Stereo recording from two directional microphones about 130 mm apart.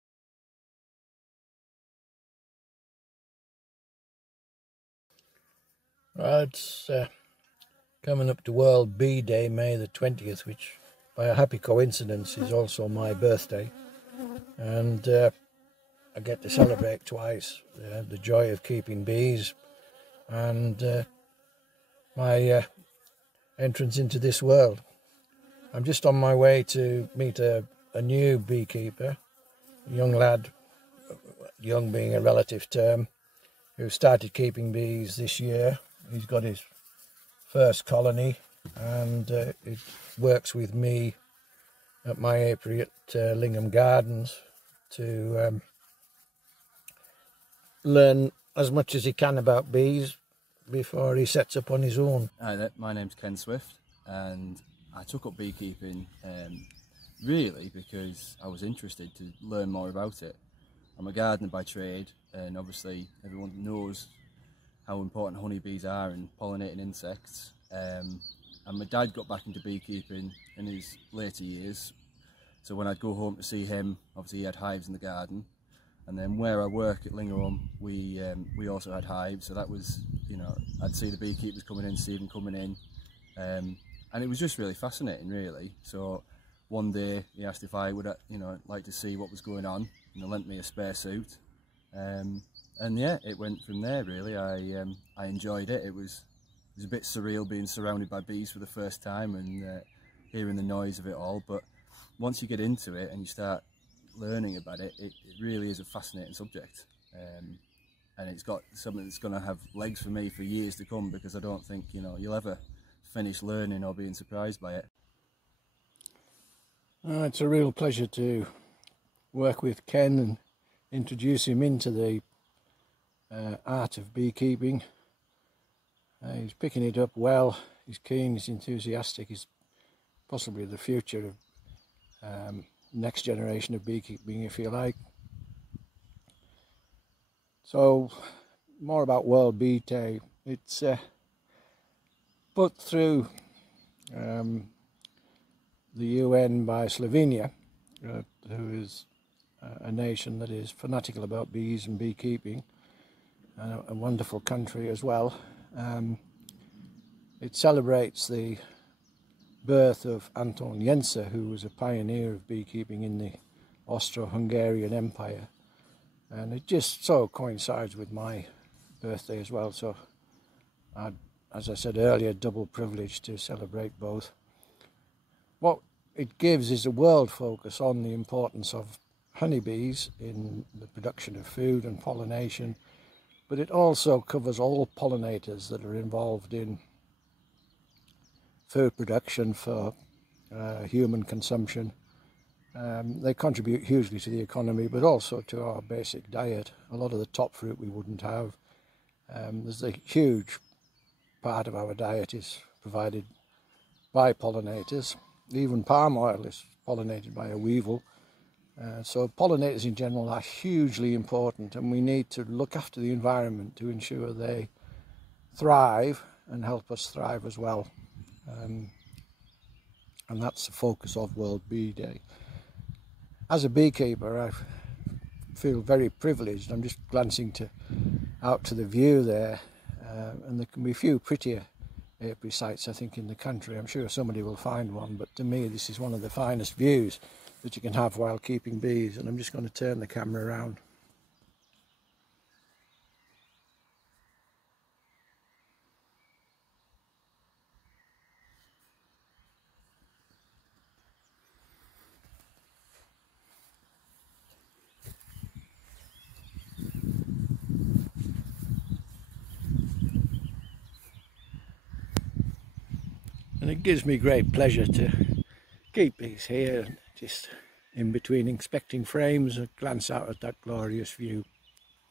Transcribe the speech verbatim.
Well, it's uh, coming up to World Bee Day, May the twentieth, which by a happy coincidence is also my birthday. And uh, I get to celebrate twice, uh, the joy of keeping bees and uh, my uh, entrance into this world. I'm just on my way to meet a, a new beekeeper, a young lad, young being a relative term, who started keeping bees this year. He's got his first colony and uh, it works with me at my apiary at uh, Lingham Gardens to um, learn as much as he can about bees before he sets up on his own. Hi there, my name's Ken Swift and I took up beekeeping um, really because I was interested to learn more about it. I'm a gardener by trade and obviously everyone knows how important honeybees are in pollinating insects. Um, and my dad got back into beekeeping in his later years, so when I'd go home to see him, obviously he had hives in the garden, and then where I work at Lingham, we um, we also had hives, so that was, you know, I'd see the beekeepers coming in, see them coming in, um, and it was just really fascinating, really. So one day he asked if I would, you know, like to see what was going on, and they lent me a spare suit. Um, And yeah, it went from there really. I um, I enjoyed it. It was it was a bit surreal being surrounded by bees for the first time and uh, hearing the noise of it all. But once you get into it and you start learning about it, it, it really is a fascinating subject. Um, and it's got something that's going to have legs for me for years to come, because I don't think, you know, you'll ever finish learning or being surprised by it. Oh, it's a real pleasure to work with Ken and introduce him into the Uh, art of beekeeping. Uh, he's picking it up well, he's keen, he's enthusiastic, he's possibly the future of um, next generation of beekeeping, if you like. So, more about World Bee Day. It's uh, put through um, the U N by Slovenia, uh, who is uh, a nation that is fanatical about bees and beekeeping. A, a wonderful country as well. Um, it celebrates the birth of Anton Jense, who was a pioneer of beekeeping in the Austro-Hungarian Empire, and it just so coincides with my birthday as well, so I'd, as I said earlier, double privilege to celebrate both. What it gives is a world focus on the importance of honeybees in the production of food and pollination, but it also covers all pollinators that are involved in food production for uh, human consumption. Um, they contribute hugely to the economy, but also to our basic diet. A lot of the top fruit we wouldn't have. Um, there's a huge part of our diet is provided by pollinators. Even palm oil is pollinated by a weevil. Uh, so pollinators in general are hugely important, and we need to look after the environment to ensure they thrive and help us thrive as well. Um, and that's the focus of World Bee Day. As a beekeeper, I feel very privileged. I'm just glancing to out to the view there, uh, and there can be few prettier apiary sites, I think, in the country. I'm sure somebody will find one, but to me this is one of the finest views that you can have while keeping bees. And I'm just going to turn the camera around. And it gives me great pleasure to keep bees here, just in between inspecting frames, and glance out at that glorious view.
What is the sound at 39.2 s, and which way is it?
Speech, centre (ahead or behind).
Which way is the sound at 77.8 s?
40° left (ahead or behind).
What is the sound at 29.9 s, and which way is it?
Speech, centre (ahead or behind).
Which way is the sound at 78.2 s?
25° left (ahead or behind).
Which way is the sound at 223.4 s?
Centre (ahead or behind).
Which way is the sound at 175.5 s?
Centre (ahead or behind).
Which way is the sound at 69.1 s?
50° left (ahead or behind).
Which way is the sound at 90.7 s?
25° left (ahead or behind).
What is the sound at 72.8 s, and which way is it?
Speech, 30° left (ahead or behind).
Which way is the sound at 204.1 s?
Centre (ahead or behind).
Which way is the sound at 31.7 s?
5° right (ahead or behind).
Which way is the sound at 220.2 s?
Centre (ahead or behind).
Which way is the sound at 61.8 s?
45° left (ahead or behind).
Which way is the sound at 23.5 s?
Centre (ahead or behind).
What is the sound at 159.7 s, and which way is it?
Speech, centre (ahead or behind).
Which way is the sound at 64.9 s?
35° left (ahead or behind).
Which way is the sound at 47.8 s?
Centre (ahead or behind).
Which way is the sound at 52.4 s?
45° left (ahead or behind).